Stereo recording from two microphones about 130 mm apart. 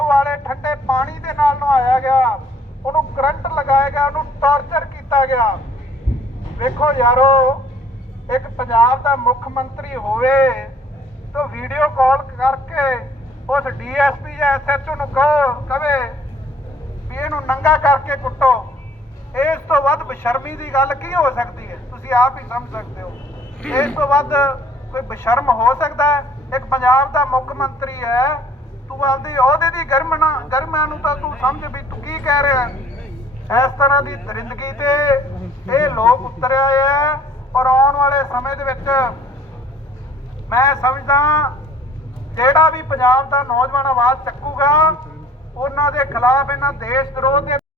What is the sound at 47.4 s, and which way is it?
A man's voice, 55° left (ahead or behind).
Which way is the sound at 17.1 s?
15° left (ahead or behind).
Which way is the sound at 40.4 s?
25° left (ahead or behind).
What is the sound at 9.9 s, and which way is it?
A man's voice, 5° left (ahead or behind).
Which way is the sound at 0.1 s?
15° left (ahead or behind).